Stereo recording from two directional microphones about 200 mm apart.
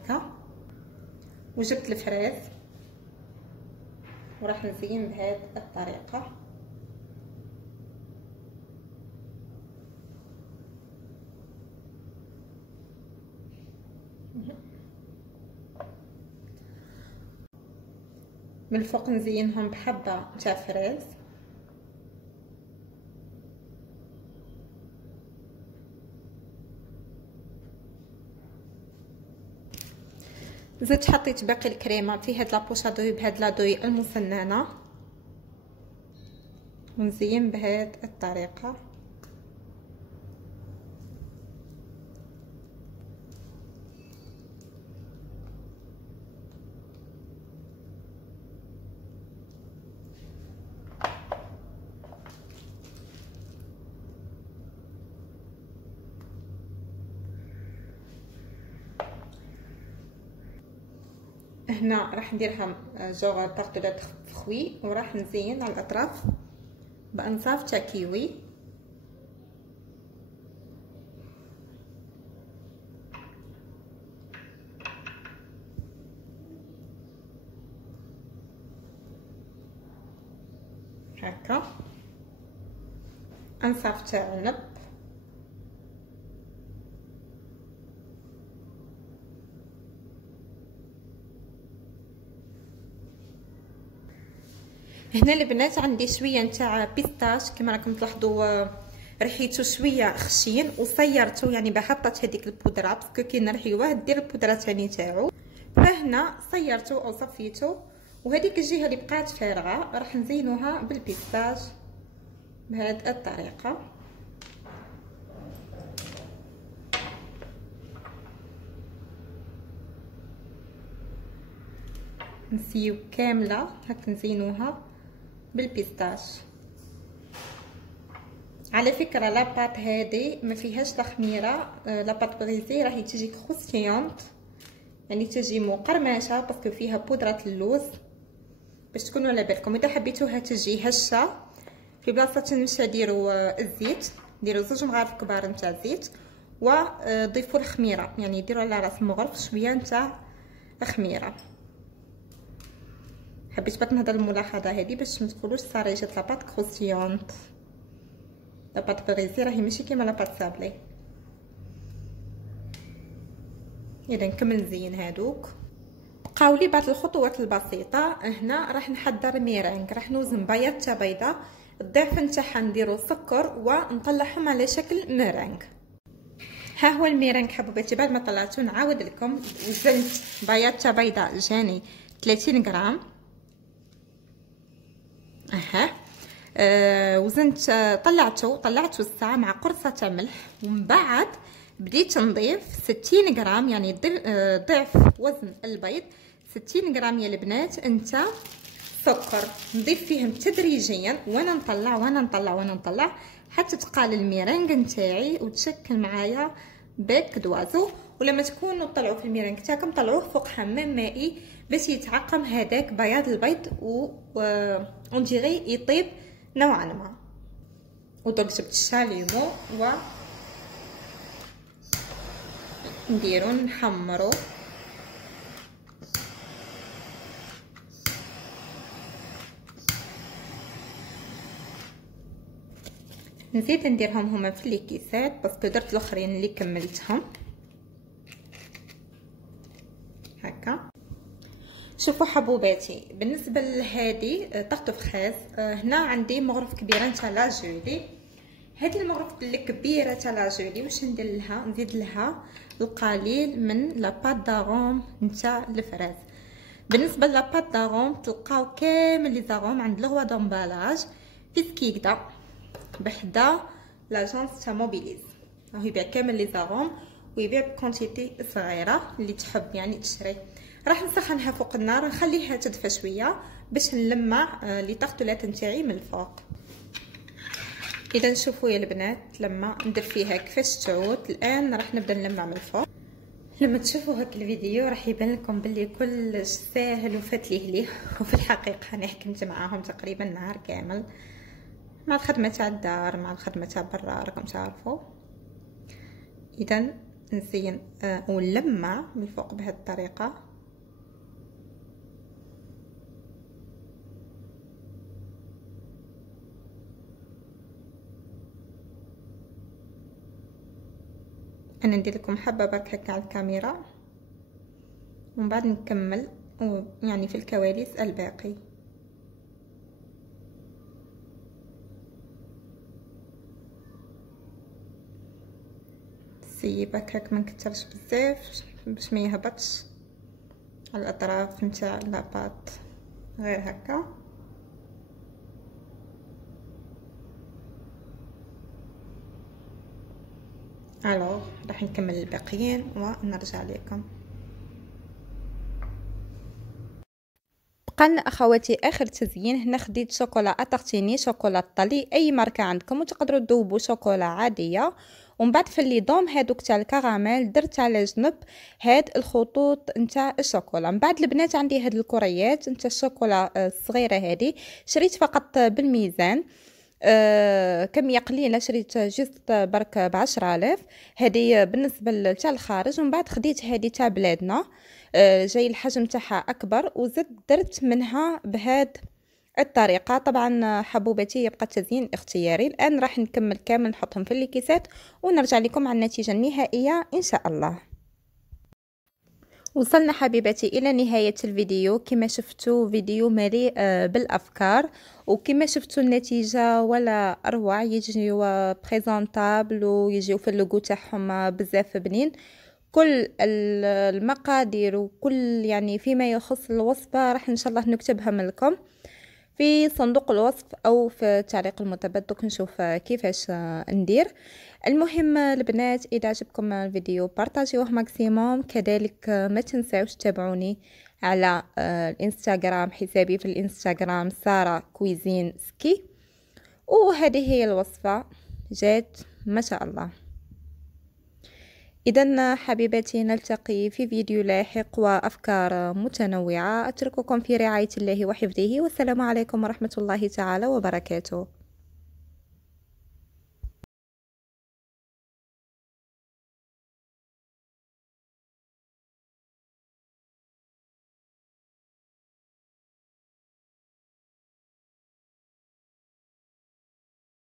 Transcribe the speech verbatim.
ها وجبت الفراز وراح نزين بهذه الطريقه. من الفوق نزينهم بحبه تاع فراز. زدت حطيت باقي الكريمه في هاد لابوش ادوي بهاد لادوي المسننه ونزين بهاد الطريقه. هنا راح نديرها جوغ طارطولات فخوي وراح نزين على الاطراف بانصاف تاع كيوي. هكا انصاف تاع عنب. هنا البنات عندي شويه نتاع بيستاش كما راكم تلاحظوا ريحيته شويه خشين وصيرته يعني بحطت هذيك البودره باسكو كي نرحيوه دير البودره ثاني تاعو. فهنا صيرته او صفيته وهذيك الجهه اللي بقات فارغه راح نزينوها بالبيستاش بهذه الطريقه. نسيو كامله هاك نزينوها بالبيستاش. على فكره لاباط هذه ما فيهاش الخميره، لاباط بريزي راهي تجي كروستيونط يعني تجي مقرمشه باسكو فيها بودره اللوز باش تكونوا على بالكم. اذا حبيتوها تجي هشه في بلاصه نمشي ديروا الزيت، ديروا زوج مغارف كبار نتاع الزيت وضيفوا الخميره يعني ديروا على راس مغرف شويه نتاع خميره. حبيت باك نهضر الملاحظه هذه باش ما تقولوش صاري جات لاباط كروستيونط. لاباط بريزي راهي ماشي كيما لاباط سابلي. اذا نكمل نزين هادوك. بقاو لي بعض الخطوات البسيطه. هنا راح نحضر ميرانغ، راح نوزن بياض تاع بيضه الضعف نتاعها نديرو سكر ونطلعهم على شكل ميرانغ. ها هو الميرانغ حبوباتي. بعد ما طلعته نعاود لكم. وزنت بياض تاع بيضه جاني ثلاثين غرام. اها أه وزنت طلعته طلعته الساعه مع قرصه تاع ملح ومن بعد بديت نضيف ستين غرام يعني ضعف وزن البيض ستين غرام يا البنات نتاع سكر. نضيف فيهم تدريجيا وانا نطلع وانا نطلع وانا نطلع حتى تقال الميرانغ نتاعي وتشكل معايا بيك دوازو. ولما تكونوا تطلعوا في الميرانغ تاعكم طلعوه فوق حمام مائي باش يتعقم هذاك بياض البيض و اونجيري يطيب نوعا ما. ودرك جبت الشاليمو و نديرو نحمرو نزيد نديرهم هما في الكيسات باسكو درت الاخرين اللي كملتهم هكا. شوفوا حبوباتي بالنسبه لهذه طرطف خاز هنا عندي مغرف كبيره نتاع لاجولي هذه المره قلت لك كبيره تاع لا جولي. واش ندير لها؟ نزيد لها القليل من لاباط داروم نتاع الفراز. بالنسبه لاباط داروم تلقاو كامل لي داروم عند لغوا دومبالاج في سكيكدا بحدا لاجونس تاع موبيليز. راهو يبيع كامل لي داروم ويبيع بكونتيتي صغيره اللي تحب يعني تشري. راح نسخنها فوق النار نخليها تدفى شويه باش نلمع لي طاغطولات نتاعي من الفوق. اذا نشوفوا يا البنات لما ندير فيها كيفاش تعود. الان راح نبدا نلمع من الفوق. لما تشوفوا هاك الفيديو راح يبان لكم باللي كلش ساهل وفات ليه ليه، وفي الحقيقه انا حكمت معاهم تقريبا نهار كامل مع الخدمه تاع الدار مع الخدمه تاع برا راكم تعرفوا. اذا نزين آه ونلمع من الفوق بهذه الطريقه. انا ندير لكم حبه برك هكا على الكاميرا ومن بعد نكمل يعني في الكواليس الباقي. سيب هكاك ما نكترش بزاف باش ما يهبطش على الاطراف نتاع لاباط، غير هكا. الوغ راح نكمل الباقيين ونرجع لكم. بقالنا اخواتي اخر تزيين. هنا خديت شوكولا اتارتيني شوكولا طلي اي ماركه عندكم، وتقدروا تذوبوا شوكولا عاديه. ومن بعد في اللي دوم هادوك تاع الكراميل درت على جنب هاد الخطوط نتاع الشوكولا. من بعد البنات عندي هاد الكريات نتاع الشوكولا الصغيره هذه شريت فقط بالميزان أه كميه قليله، شريت جست برك بعشرة آلاف. هذه بالنسبه تاع الخارج. ومن بعد خديت هذه تاع بلادنا أه جاي الحجم تاعها اكبر وزدت درت منها بهاد الطريقه. طبعا حبوبتي يبقى التزيين اختياري. الان راح نكمل كامل نحطهم في الكيسات ونرجع لكم على النتيجه النهائيه ان شاء الله. وصلنا حبيباتي الى نهايه الفيديو. كما شفتوا فيديو مليء بالافكار، وكما شفتوا النتيجه ولا اروع. يجيو بريزونطابل ويجيو في اللوغو تاعهم بزاف بنين. كل المقادير وكل يعني فيما يخص الوصفه راح ان شاء الله نكتبها لكم في صندوق الوصف او في التعليق المثبت، دوك نشوف كيفاش ندير. المهم البنات اذا عجبكم الفيديو بارطاجيوه ماكسيموم. كذلك ما تنساوش تتابعوني على الانستغرام، حسابي في الانستغرام سارة كويزين سكي. وهذه هي الوصفه جات ما شاء الله. إذا حبيباتي نلتقي في فيديو لاحق وأفكار متنوعة. أترككم في رعاية الله وحفظه، والسلام عليكم ورحمة الله تعالى وبركاته.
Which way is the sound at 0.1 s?
50° right (ahead or behind).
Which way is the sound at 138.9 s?
55° right (ahead or behind).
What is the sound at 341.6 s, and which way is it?
Speech, 50° right (ahead or behind).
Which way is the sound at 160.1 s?
55° right (ahead or behind).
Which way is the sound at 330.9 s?
55° right (ahead or behind).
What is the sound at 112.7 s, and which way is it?
A woman's voice, 50° right (ahead or behind).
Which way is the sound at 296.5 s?
55° right (ahead or behind).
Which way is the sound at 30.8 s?
45° right (ahead or behind).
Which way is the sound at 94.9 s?
40° right (ahead or behind).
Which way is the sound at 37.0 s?
50° right (ahead or behind).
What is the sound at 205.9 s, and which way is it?
A woman's voice, 50° right (ahead or behind).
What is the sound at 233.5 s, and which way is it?
A woman's voice, 45° right (ahead or behind).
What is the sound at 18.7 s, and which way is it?
A woman's voice, 50° right (ahead or behind).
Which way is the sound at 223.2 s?
55° right (ahead or behind).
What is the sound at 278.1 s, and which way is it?
A woman's voice, 50° right (ahead or behind).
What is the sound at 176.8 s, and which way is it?
A woman's voice, 40° right (ahead or behind).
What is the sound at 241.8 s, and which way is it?
A woman's voice, 30° right (ahead or behind).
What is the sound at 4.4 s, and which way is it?
A woman's voice, 50° right (ahead or behind).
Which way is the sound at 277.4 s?
5° right (ahead or behind).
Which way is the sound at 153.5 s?
50° right (ahead or behind).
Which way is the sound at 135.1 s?
40° right (ahead or behind).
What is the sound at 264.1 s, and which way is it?
A woman's voice, 45° right (ahead or behind).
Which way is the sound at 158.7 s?
50° right (ahead or behind).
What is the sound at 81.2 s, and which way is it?
A woman's voice, 50° right (ahead or behind).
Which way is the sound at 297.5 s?
55° right (ahead or behind).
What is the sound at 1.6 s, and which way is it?
A woman's voice, 55° right (ahead or behind).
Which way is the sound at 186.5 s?
60° right (ahead or behind).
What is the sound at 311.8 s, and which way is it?
A woman's voice, 60° right (ahead or behind).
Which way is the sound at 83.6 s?
50° right (ahead or behind).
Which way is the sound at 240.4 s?
50° right (ahead or behind).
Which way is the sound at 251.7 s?
50° right (ahead or behind).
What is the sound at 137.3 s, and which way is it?
A woman's voice, 45° right (ahead or behind).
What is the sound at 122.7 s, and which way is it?
A woman's voice, 55° right (ahead or behind).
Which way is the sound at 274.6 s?
50° right (ahead or behind).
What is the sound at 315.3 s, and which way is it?
A woman's voice, 55° right (ahead or behind).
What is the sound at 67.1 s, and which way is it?
A woman's voice, 45° right (ahead or behind).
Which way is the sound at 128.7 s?
45° right (ahead or behind).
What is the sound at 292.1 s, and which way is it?
A woman's voice, 50° right (ahead or behind).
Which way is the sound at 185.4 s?
60° right (ahead or behind).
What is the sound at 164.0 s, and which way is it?
A woman's voice, 50° right (ahead or behind).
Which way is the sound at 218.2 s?
45° right (ahead or behind).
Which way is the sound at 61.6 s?
45° right (ahead or behind).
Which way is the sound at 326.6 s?
55° right (ahead or behind).